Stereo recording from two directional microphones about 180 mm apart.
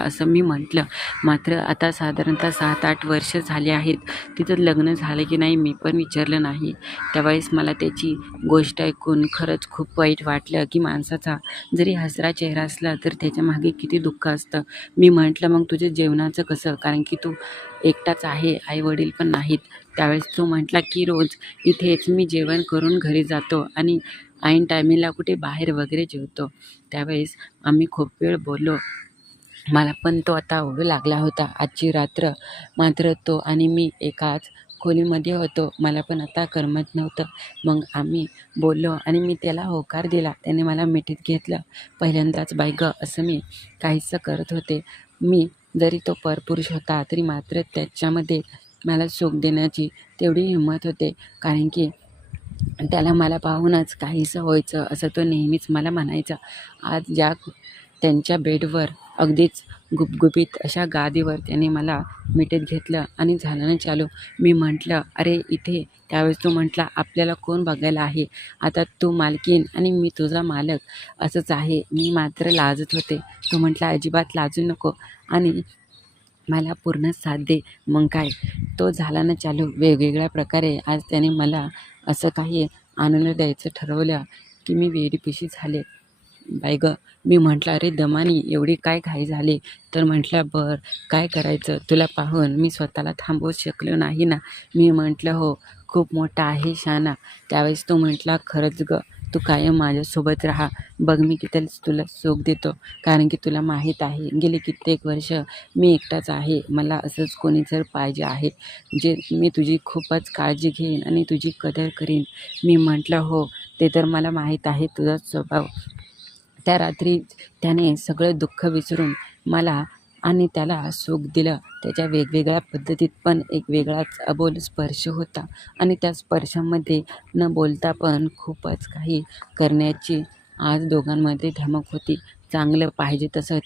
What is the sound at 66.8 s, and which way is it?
A man's voice, 15° right (ahead or behind).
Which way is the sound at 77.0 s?
5° right (ahead or behind).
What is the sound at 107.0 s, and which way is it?
Speech, 10° right (ahead or behind).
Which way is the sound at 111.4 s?
20° right (ahead or behind).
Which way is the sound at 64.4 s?
10° right (ahead or behind).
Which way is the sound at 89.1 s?
20° right (ahead or behind).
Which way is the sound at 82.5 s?
15° right (ahead or behind).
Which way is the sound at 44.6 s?
20° right (ahead or behind).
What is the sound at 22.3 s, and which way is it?
Speech, centre (ahead or behind).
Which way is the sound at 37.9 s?
15° right (ahead or behind).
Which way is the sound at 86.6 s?
30° right (ahead or behind).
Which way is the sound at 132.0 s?
5° right (ahead or behind).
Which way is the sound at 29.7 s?
Centre (ahead or behind).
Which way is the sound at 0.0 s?
5° right (ahead or behind).